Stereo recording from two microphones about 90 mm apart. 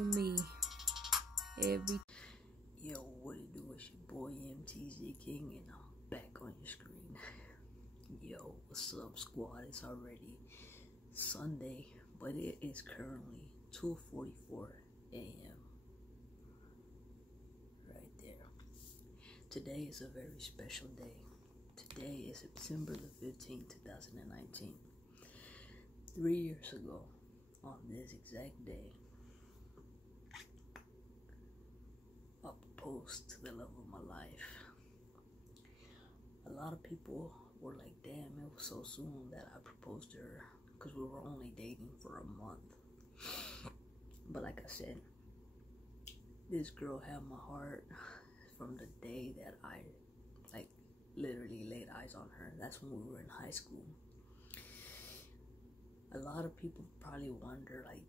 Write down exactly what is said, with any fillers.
me every yo what it do, it's your boy M T Z King and I'm back on your screen. Yo, what's up squad? It's already Sunday, but it is currently two forty-four A M right there. Today is a very special day. Today is September the fifteenth two thousand nineteen. Three years ago on this exact day, I proposed to the love of my life. A lot of people were like, damn, it was so soon that I proposed to her, because we were only dating for a month. But like I said, this girl had my heart from the day that I like literally laid eyes on her. That's when we were in high school. A lot of people probably wonder, like,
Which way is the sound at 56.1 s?
20° left (ahead or behind).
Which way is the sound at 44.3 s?
15° left (ahead or behind).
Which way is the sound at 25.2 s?
15° left (ahead or behind).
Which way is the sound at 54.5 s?
20° left (ahead or behind).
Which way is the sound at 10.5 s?
25° left (ahead or behind).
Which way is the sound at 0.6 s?
5° right (ahead or behind).